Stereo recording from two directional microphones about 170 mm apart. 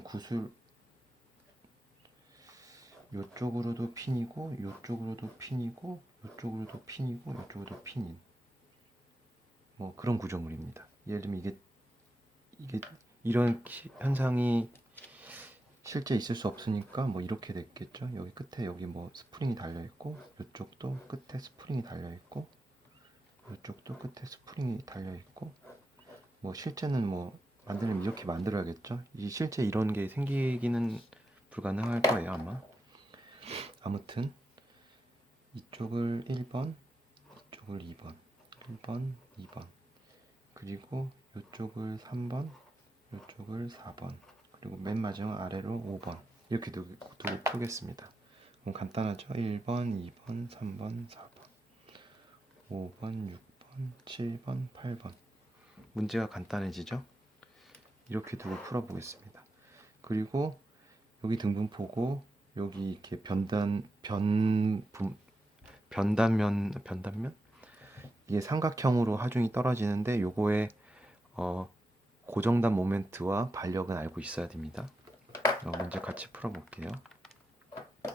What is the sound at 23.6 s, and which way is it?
Speech, 20° right (ahead or behind).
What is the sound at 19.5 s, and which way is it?
Speech, 25° right (ahead or behind).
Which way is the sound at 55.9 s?
Centre (ahead or behind).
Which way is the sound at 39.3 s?
30° right (ahead or behind).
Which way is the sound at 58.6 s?
15° right (ahead or behind).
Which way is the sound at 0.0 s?
25° right (ahead or behind).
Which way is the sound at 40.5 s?
20° right (ahead or behind).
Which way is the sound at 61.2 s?
25° right (ahead or behind).